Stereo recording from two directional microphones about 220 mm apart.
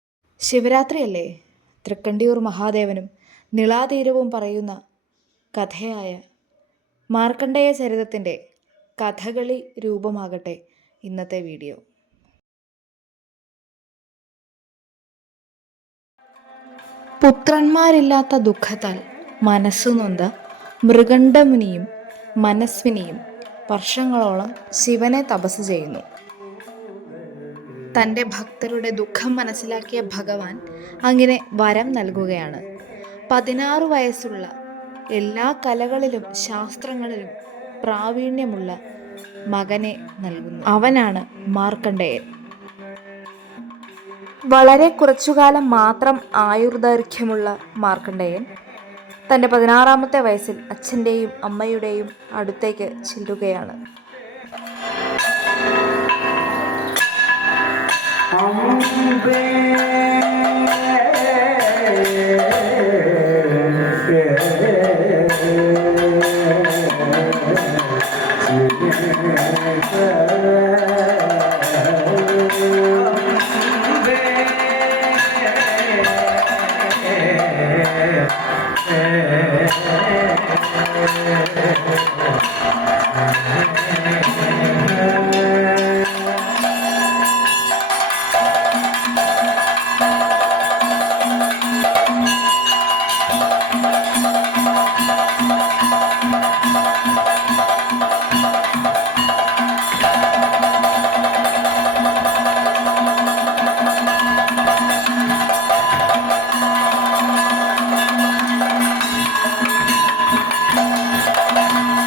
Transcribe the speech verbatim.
ശിവരാത്രിയല്ലേ തൃക്കണ്ടിയൂർ മഹാദേവനും നിളാതീരവും പറയുന്ന കഥയായ മാർക്കണ്ഡേയ ചരിതത്തിൻ്റെ കഥകളി രൂപമാകട്ടെ ഇന്നത്തെ വീഡിയോ. പുത്രന്മാരില്ലാത്ത ദുഃഖത്താൽ മനസ്സു നൊന്ത മൃഗണ്ഡമുനിയും മനസ്വിനിയും വർഷങ്ങളോളം ശിവനെ തപസ് ചെയ്യുന്നു. തൻ്റെ ഭക്തരുടെ ദുഃഖം മനസ്സിലാക്കിയ ഭഗവാൻ അങ്ങനെ വരം നൽകുകയാണ്. പതിനാറ് വയസ്സുള്ള എല്ലാ കലകളിലും ശാസ്ത്രങ്ങളിലും പ്രാവീണ്യമുള്ള മകനെ നൽകുന്നു. അവനാണ് മാർക്കണ്ഡേയൻ. വളരെ കുറച്ചുകാലം മാത്രം ആയുർദൈർഘ്യമുള്ള മാർക്കണ്ഡേയൻ തൻ്റെ പതിനാറാമത്തെ വയസ്സിൽ അച്ഛൻ്റെയും അമ്മയുടെയും അടുത്തേക്ക് ചെല്ലുകയാണ്.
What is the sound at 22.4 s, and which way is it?
A woman's voice, 30° right (ahead or behind).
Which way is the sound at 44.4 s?
15° right (ahead or behind).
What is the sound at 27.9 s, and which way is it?
A woman's voice, 40° right (ahead or behind).